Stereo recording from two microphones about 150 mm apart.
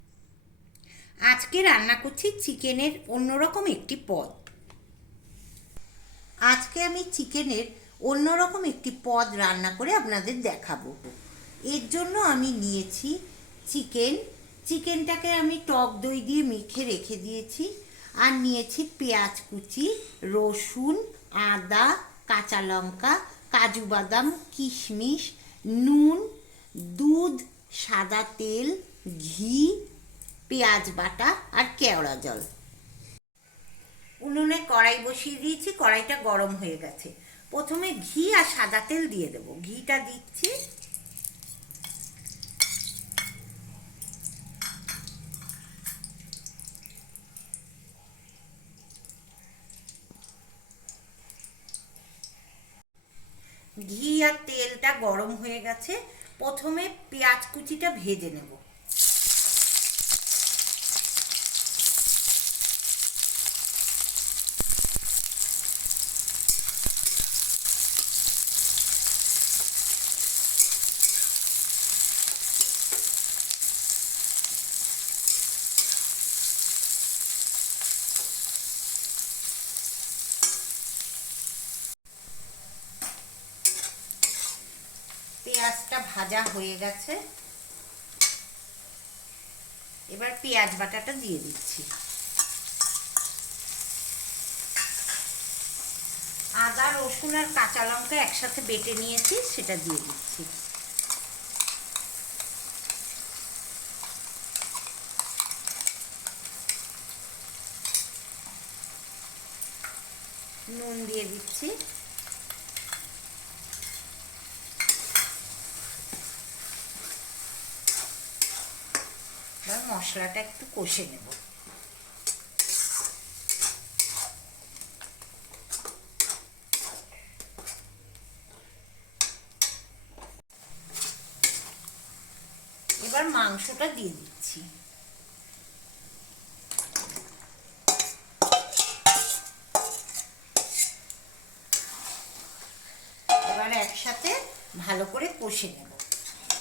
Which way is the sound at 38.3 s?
90° right.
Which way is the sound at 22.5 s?
50° left (ahead or behind).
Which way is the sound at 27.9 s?
40° left (ahead or behind).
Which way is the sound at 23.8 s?
45° left (ahead or behind).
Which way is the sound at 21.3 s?
50° left (ahead or behind).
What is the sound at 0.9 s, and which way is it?
A woman's voice, 80° left.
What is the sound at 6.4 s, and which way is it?
A woman's voice, 25° left (ahead or behind).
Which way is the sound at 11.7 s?
40° left (ahead or behind).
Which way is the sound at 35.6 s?
90° right.